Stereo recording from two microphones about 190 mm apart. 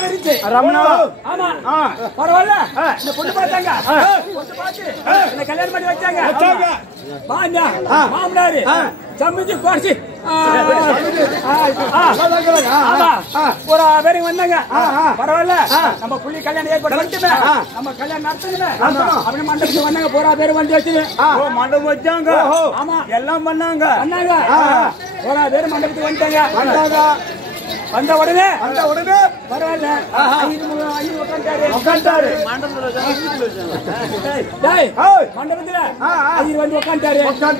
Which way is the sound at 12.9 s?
5° right (ahead or behind).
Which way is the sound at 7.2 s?
25° left (ahead or behind).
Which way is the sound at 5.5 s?
10° left (ahead or behind).